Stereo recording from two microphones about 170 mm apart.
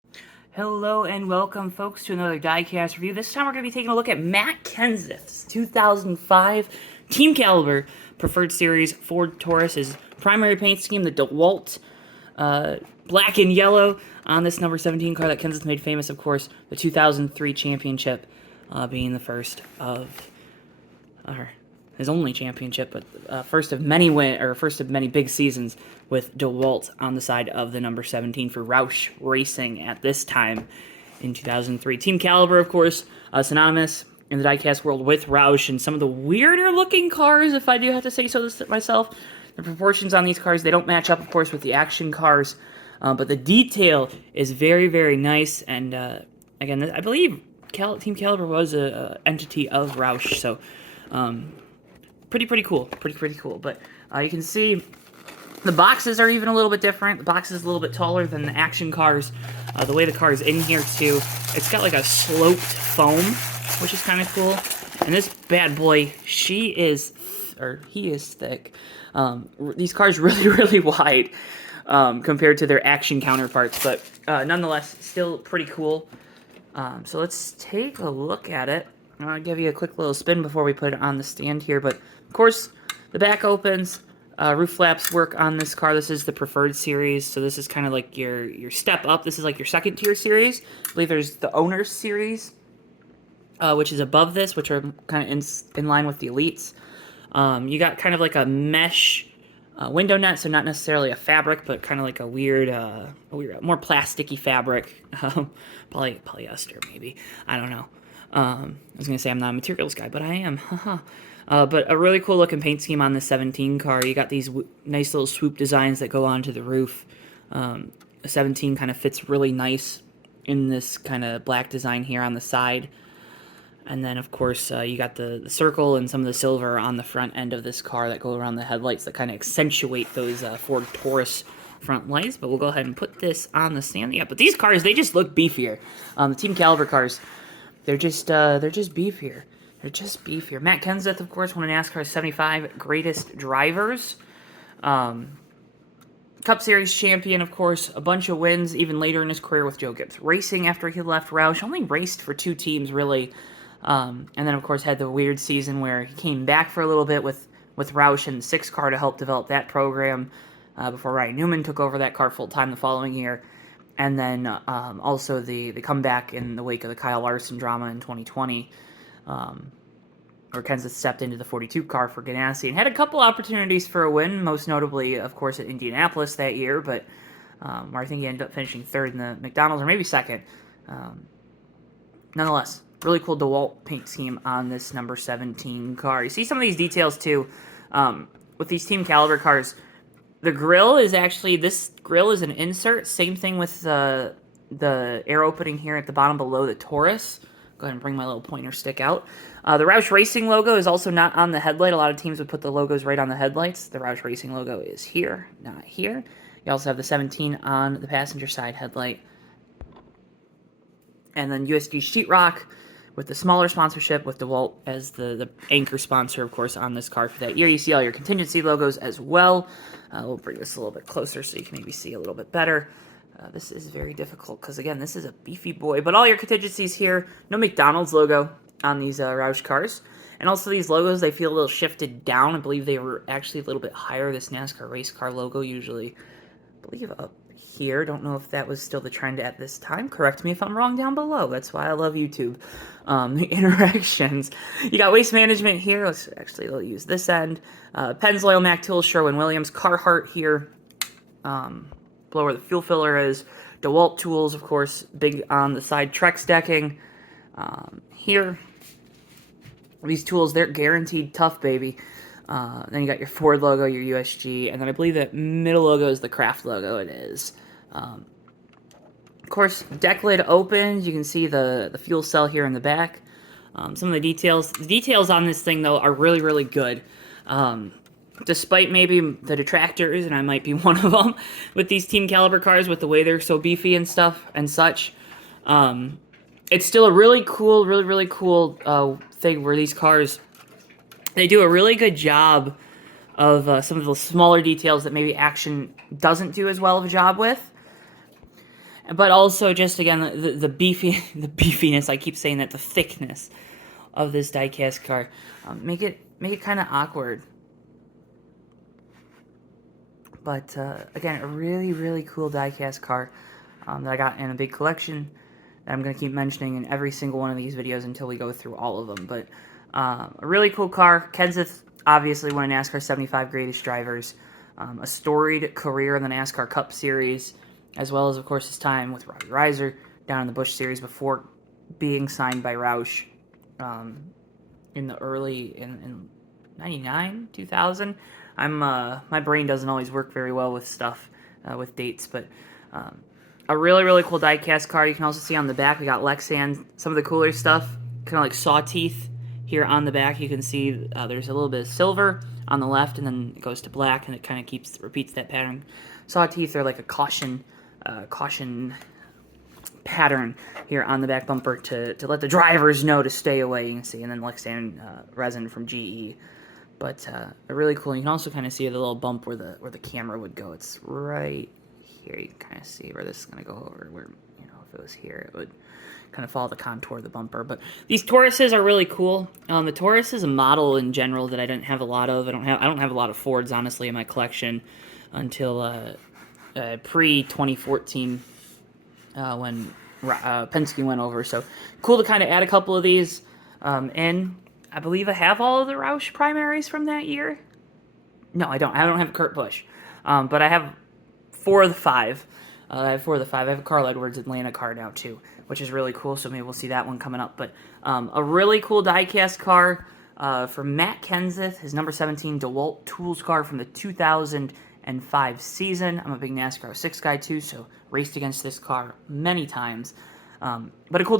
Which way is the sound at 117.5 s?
55° right (ahead or behind).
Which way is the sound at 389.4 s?
25° right (ahead or behind).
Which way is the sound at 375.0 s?
20° right (ahead or behind).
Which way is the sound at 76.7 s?
15° right (ahead or behind).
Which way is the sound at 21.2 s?
45° right (ahead or behind).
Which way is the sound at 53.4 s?
5° right (ahead or behind).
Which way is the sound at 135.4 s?
30° right (ahead or behind).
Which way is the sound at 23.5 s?
25° right (ahead or behind).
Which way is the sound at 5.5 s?
20° right (ahead or behind).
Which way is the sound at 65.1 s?
50° right (ahead or behind).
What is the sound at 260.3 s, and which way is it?
Speech, 20° right (ahead or behind).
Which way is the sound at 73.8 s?
10° right (ahead or behind).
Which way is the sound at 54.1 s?
20° right (ahead or behind).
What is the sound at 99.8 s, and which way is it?
Speech, 30° right (ahead or behind).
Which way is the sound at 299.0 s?
25° right (ahead or behind).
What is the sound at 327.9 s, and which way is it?
Speech, 30° right (ahead or behind).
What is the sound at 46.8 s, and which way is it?
Speech, 45° right (ahead or behind).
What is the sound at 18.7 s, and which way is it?
Speech, 40° right (ahead or behind).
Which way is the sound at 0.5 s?
15° right (ahead or behind).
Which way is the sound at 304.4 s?
45° right (ahead or behind).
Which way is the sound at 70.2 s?
25° right (ahead or behind).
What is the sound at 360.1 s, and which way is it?
Speech, 20° right (ahead or behind).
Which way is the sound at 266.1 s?
25° right (ahead or behind).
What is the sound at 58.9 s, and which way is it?
Speech, 35° right (ahead or behind).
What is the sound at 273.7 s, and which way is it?
Speech, 40° right (ahead or behind).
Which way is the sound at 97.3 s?
40° right (ahead or behind).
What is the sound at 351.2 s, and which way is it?
Speech, 30° right (ahead or behind).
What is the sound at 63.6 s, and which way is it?
Speech, 10° right (ahead or behind).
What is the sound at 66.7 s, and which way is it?
Speech, 35° right (ahead or behind).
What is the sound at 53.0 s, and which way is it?
Speech, 30° right (ahead or behind).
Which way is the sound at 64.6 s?
10° right (ahead or behind).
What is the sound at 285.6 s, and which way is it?
Speech, 40° right (ahead or behind).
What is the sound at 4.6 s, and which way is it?
A woman's voice, 15° left (ahead or behind).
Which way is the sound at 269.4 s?
20° right (ahead or behind).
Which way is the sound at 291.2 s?
55° right (ahead or behind).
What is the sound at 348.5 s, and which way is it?
Speech, 40° right (ahead or behind).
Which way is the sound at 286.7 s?
30° right (ahead or behind).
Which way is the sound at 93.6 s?
40° right (ahead or behind).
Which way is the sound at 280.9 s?
30° right (ahead or behind).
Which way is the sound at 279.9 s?
35° right (ahead or behind).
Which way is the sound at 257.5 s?
15° right (ahead or behind).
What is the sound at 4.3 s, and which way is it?
Speech, 5° left (ahead or behind).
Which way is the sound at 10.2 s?
35° right (ahead or behind).